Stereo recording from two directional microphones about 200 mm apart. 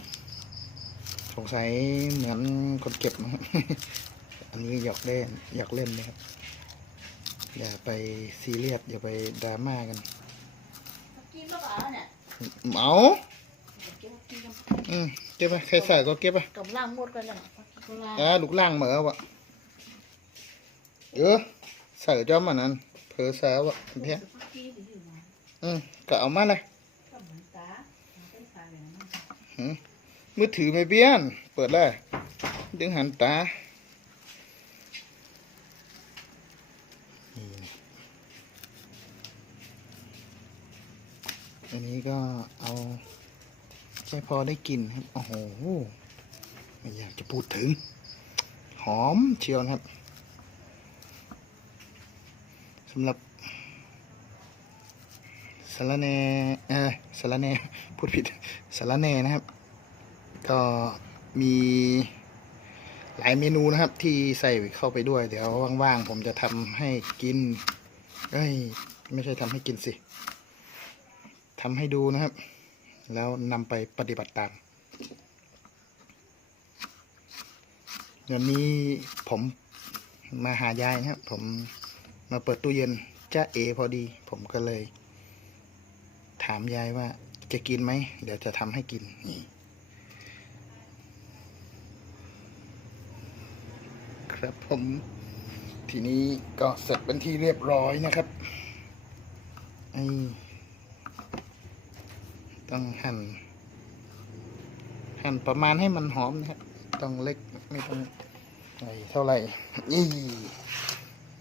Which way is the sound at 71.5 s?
35° left (ahead or behind).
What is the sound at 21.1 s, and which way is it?
Speech, 45° left (ahead or behind).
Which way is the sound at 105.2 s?
35° left (ahead or behind).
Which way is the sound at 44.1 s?
30° left (ahead or behind).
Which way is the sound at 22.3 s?
30° left (ahead or behind).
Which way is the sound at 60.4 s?
40° left (ahead or behind).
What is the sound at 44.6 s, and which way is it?
Speech, 30° left (ahead or behind).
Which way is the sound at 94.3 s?
45° left (ahead or behind).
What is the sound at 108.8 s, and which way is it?
Speech, 25° left (ahead or behind).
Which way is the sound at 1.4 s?
30° left (ahead or behind).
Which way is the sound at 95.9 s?
30° left (ahead or behind).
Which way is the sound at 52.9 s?
35° left (ahead or behind).